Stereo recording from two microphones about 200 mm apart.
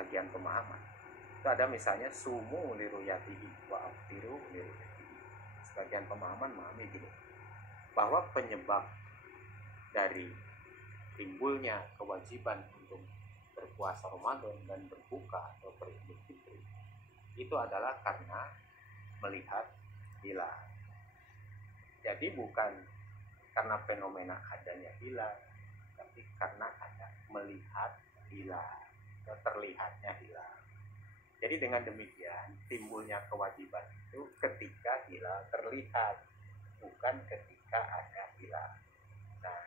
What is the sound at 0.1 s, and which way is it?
A man's voice, 25° left (ahead or behind).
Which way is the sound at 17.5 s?
15° left (ahead or behind).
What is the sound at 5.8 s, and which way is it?
A man's voice, 25° left (ahead or behind).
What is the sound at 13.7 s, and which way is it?
Speech, 10° left (ahead or behind).